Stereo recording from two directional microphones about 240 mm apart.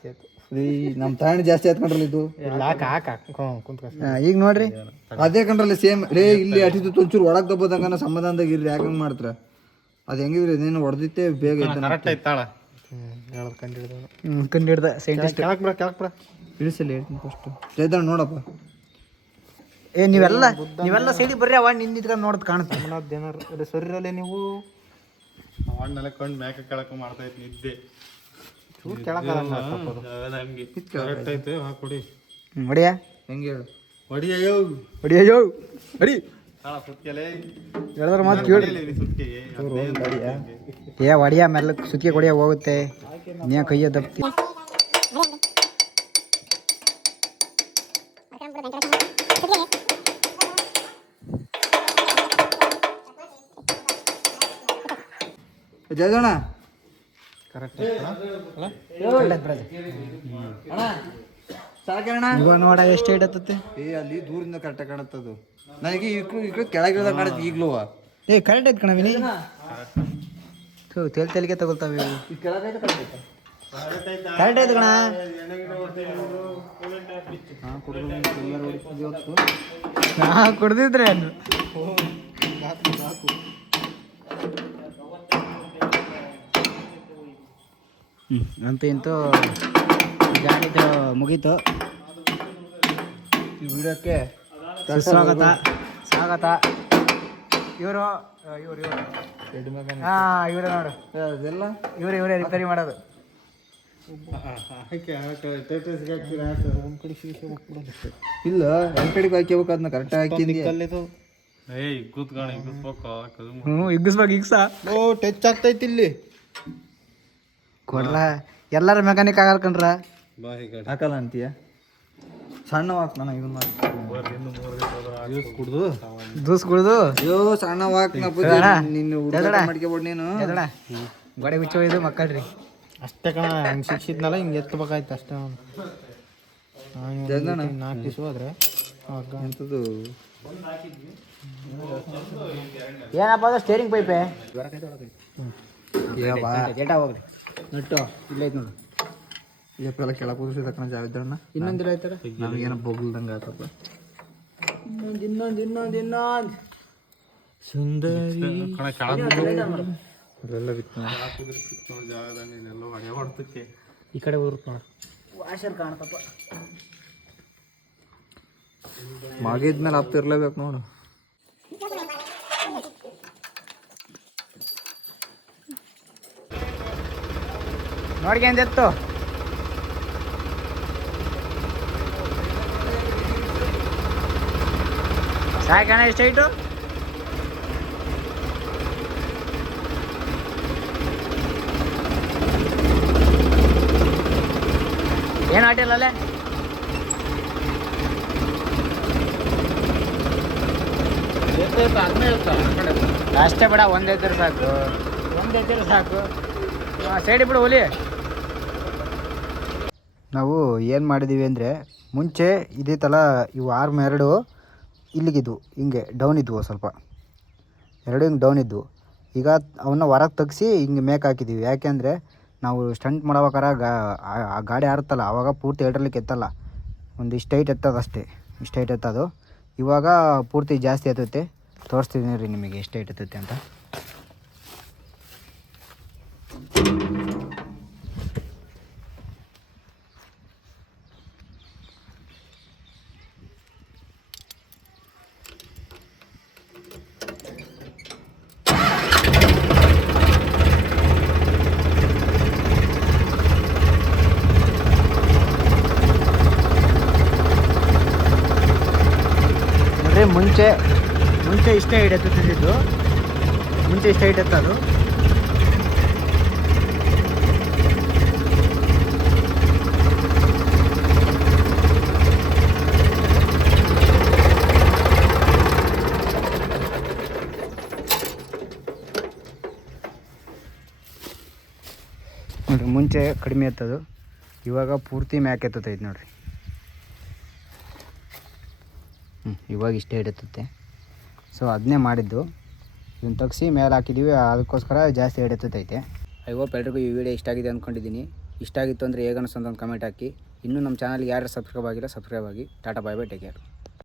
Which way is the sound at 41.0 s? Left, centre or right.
Centre.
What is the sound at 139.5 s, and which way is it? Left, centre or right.
Speech, centre.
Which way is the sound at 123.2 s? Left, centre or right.
Centre.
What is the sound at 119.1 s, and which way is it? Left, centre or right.
Speech, centre.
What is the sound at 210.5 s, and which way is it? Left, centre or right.
Speech, centre.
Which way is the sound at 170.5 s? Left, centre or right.
Left.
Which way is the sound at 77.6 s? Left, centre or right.
Centre.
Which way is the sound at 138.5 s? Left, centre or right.
Centre.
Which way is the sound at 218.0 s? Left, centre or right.
Centre.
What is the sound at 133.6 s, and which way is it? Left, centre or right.
Speech, right.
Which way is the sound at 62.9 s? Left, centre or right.
Right.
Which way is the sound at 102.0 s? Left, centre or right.
Centre.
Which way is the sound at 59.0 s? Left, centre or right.
Centre.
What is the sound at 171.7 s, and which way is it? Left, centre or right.
Cat, left.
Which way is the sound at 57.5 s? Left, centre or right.
Centre.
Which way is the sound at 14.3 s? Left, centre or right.
Centre.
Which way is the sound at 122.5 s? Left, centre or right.
Centre.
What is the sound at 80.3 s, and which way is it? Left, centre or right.
Speech, right.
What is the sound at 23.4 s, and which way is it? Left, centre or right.
A man's voice, centre.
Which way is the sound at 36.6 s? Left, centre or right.
Centre.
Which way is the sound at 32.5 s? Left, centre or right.
Centre.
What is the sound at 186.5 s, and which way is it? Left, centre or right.
Vehicle, centre.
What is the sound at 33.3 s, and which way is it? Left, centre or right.
A man's voice, centre.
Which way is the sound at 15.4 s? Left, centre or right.
Centre.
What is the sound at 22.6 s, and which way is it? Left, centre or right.
A man's voice, centre.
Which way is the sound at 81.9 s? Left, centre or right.
Centre.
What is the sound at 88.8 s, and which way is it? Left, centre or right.
Speech, centre.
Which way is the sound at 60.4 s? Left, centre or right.
Centre.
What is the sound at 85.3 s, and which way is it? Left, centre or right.
Music, centre.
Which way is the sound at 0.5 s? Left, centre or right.
Centre.